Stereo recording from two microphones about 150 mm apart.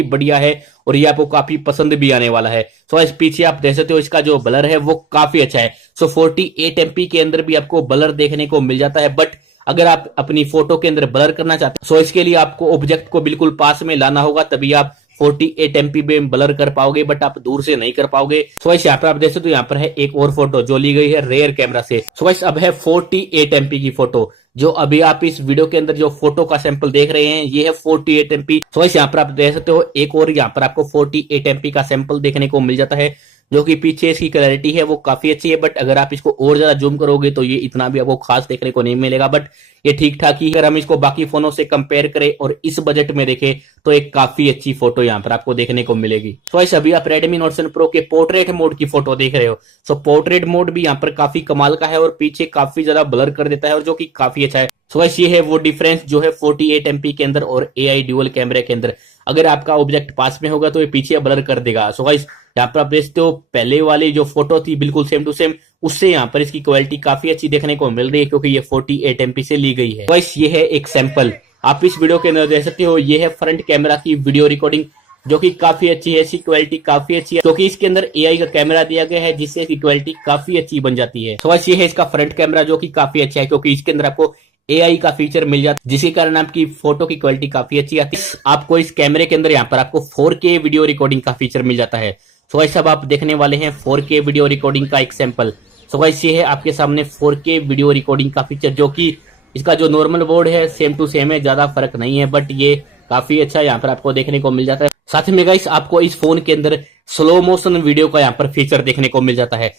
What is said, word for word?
बढ़िया है और ये आपको काफी पसंद भी आने वाला है। सो इस पीछे आप देख सकते हो इसका जो ब्लर है वो काफी अच्छा है। सो अड़तालीस एमपी के अंदर भी आपको ब्लर देखने को मिल जाता है, बट अगर आप अपनी फोटो के अंदर ब्लर करना चाहते हैं सो इसके लिए आपको ऑब्जेक्ट को बिल्कुल पास में लाना होगा, तभी आप अड़तालीस एमपी में ब्लर कर पाओगे, बट आप दूर से नहीं कर पाओगे। सो इस यहाँ पर आप देख सकते हो यहाँ पर है एक और फोटो जो ली गई है रेयर कैमरा से। सो इस अब है अड़तालीस एमपी की फोटो, जो अभी आप इस वीडियो के अंदर जो फोटो का सैंपल देख रहे हैं ये है अड़तालीस एमपी। सो इस यहाँ पर आप देख सकते हो एक और यहाँ पर आपको अड़तालीस एमपी का सैंपल देखने को मिल जाता है, जो कि पीछे इसकी क्लैरिटी है वो काफी अच्छी है, बट अगर आप इसको और ज्यादा जूम करोगे तो ये इतना भी आपको खास देखने को नहीं मिलेगा, बट ये ठीक ठाक ही। अगर हम इसको बाकी फोनों से कंपेयर करें और इस बजट में देखें तो एक काफी अच्छी फोटो यहाँ पर आपको देखने को मिलेगी। तो इस अभी आप Redmi Note सेवन Pro के पोर्ट्रेट मोड की फोटो देख रहे हो। सो पोर्ट्रेट मोड भी यहाँ पर काफी कमाल का है और पीछे काफी ज्यादा ब्लर कर देता है और जो कि काफी अच्छा है। सो ये है वो डिफरेंस जो है अड़तालीस एमपी के अंदर और ए आई ड्यूअल कैमरे के अंदर। अगर आपका ऑब्जेक्ट पास में होगा तो ये पीछे ब्लर कर देगा। सो गाइस यहाँ पर आप देखते हो पहले वाली जो फोटो थी बिल्कुल सेम टू सेम, उससे यहाँ पर इसकी क्वालिटी काफी अच्छी देखने को मिल रही है क्योंकि ये अड़तालीस एमपी से ली गई है। गाइस ये है एक सैंपल, आप इस वीडियो के अंदर देख सकते हो, ये है फ्रंट कैमरा की वीडियो रिकॉर्डिंग जो कि काफी अच्छी है, इसकी क्वालिटी काफी अच्छी है क्योंकि इसके अंदर एआई का कैमरा दिया गया है जिससे इसकी क्वालिटी काफी अच्छी बन जाती है। तो ये है इसका फ्रंट कैमरा जो कि काफी अच्छा है क्योंकि इसके अंदर आपको एआई का फीचर मिल जाता है जिसके कारण आपकी फोटो की क्वालिटी काफी अच्छी आती है। आपको इस कैमरे के अंदर यहाँ पर आपको फोर के वीडियो रिकॉर्डिंग का फीचर मिल जाता है। सो गाइस अब आप देखने वाले हैं फोर के वीडियो रिकॉर्डिंग का एक सैंपल। सो गाइस ये है आपके सामने फोर के वीडियो रिकॉर्डिंग का फीचर, जो कि इसका जो नॉर्मल बोर्ड है सेम टू सेम है, ज्यादा फर्क नहीं है, बट ये काफी अच्छा यहाँ पर आपको देखने को मिल जाता है। साथ में गाइस आपको इस फोन के अंदर स्लो मोशन वीडियो का यहाँ पर फीचर देखने को मिल जाता है।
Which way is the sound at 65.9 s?
50° right (ahead or behind).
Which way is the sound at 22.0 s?
40° right (ahead or behind).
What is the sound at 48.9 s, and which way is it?
Speech, 50° right (ahead or behind).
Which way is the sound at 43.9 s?
50° right (ahead or behind).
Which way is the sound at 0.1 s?
50° right (ahead or behind).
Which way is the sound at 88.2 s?
50° right (ahead or behind).